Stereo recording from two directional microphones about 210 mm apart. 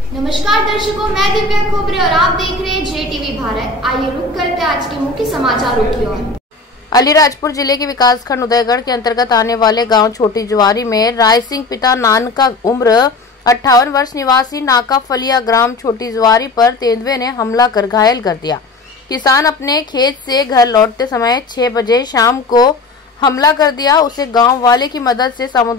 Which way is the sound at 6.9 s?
15° left (ahead or behind).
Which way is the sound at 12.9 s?
15° left (ahead or behind).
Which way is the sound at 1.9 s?
Centre (ahead or behind).